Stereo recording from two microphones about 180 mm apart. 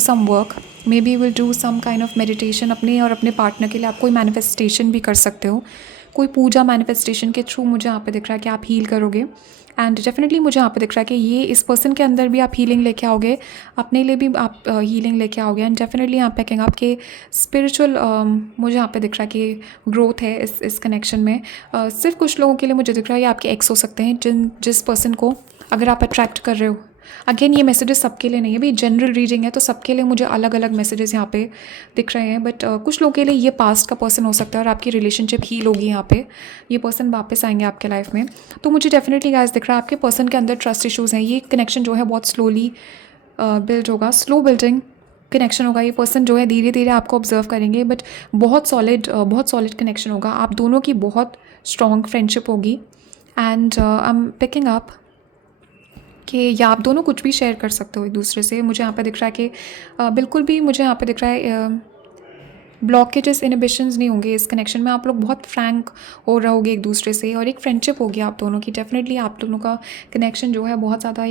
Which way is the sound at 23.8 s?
50° right (ahead or behind).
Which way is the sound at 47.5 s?
60° right (ahead or behind).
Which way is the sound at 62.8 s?
45° right (ahead or behind).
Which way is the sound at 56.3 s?
55° right (ahead or behind).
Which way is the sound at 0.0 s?
45° right (ahead or behind).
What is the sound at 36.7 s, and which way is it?
A woman's voice, 60° right (ahead or behind).